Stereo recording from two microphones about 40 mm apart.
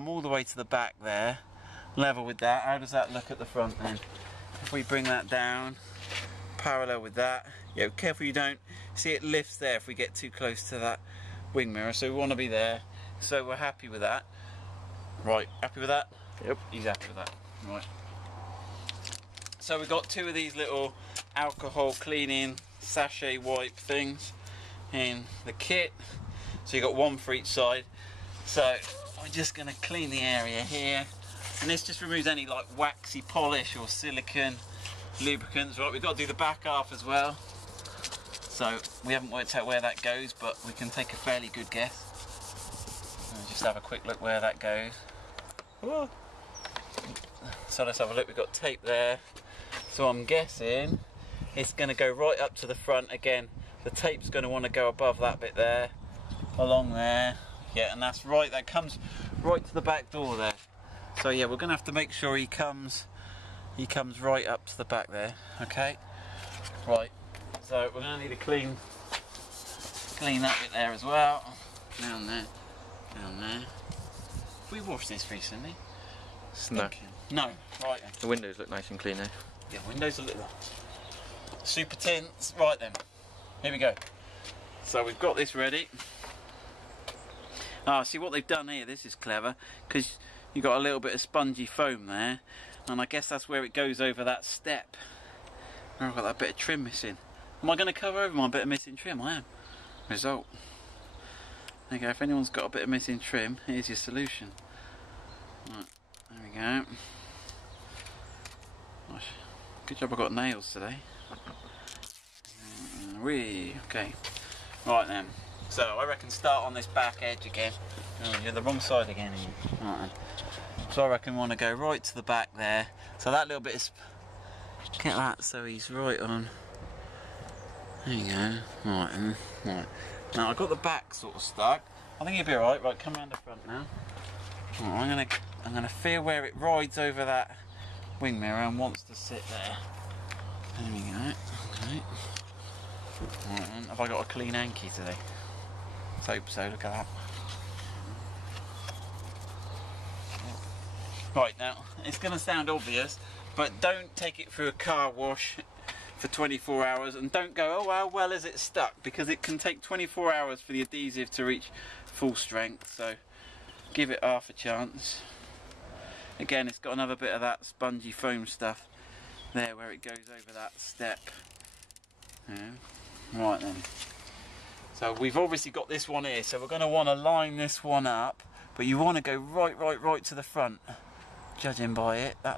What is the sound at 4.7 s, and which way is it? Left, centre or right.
Speech, left.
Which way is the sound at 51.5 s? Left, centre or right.
Left.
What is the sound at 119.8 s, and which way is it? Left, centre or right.
Speech, right.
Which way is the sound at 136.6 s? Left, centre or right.
Left.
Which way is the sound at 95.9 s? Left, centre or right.
Left.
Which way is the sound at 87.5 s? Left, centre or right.
Left.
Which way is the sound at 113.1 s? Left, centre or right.
Left.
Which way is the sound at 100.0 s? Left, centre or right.
Left.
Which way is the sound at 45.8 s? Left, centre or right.
Left.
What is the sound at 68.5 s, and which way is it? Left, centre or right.
Speech, left.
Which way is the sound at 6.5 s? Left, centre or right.
Left.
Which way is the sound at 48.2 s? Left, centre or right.
Left.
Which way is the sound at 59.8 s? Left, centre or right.
Right.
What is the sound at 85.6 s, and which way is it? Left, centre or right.
Speech, centre.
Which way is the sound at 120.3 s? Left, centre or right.
Right.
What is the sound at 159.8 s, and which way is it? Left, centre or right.
Speech, left.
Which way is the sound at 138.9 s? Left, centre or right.
Left.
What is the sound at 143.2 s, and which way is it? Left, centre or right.
Speech, left.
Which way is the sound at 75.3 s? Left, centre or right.
Left.